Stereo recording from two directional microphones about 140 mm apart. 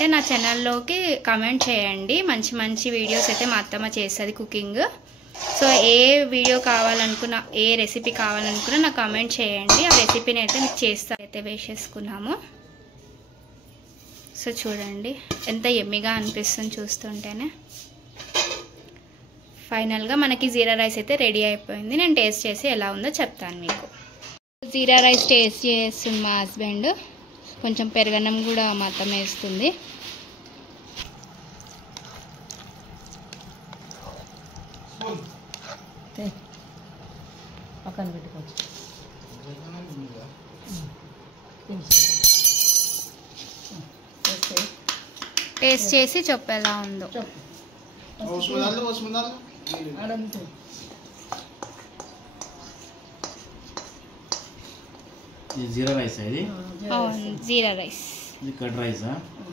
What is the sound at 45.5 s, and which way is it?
Speech, 20° left (ahead or behind).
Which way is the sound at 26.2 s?
70° left (ahead or behind).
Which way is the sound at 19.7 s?
10° right (ahead or behind).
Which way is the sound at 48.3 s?
70° left (ahead or behind).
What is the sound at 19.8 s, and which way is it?
A woman's voice, 10° right (ahead or behind).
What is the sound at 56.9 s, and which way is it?
A woman's voice, 45° left (ahead or behind).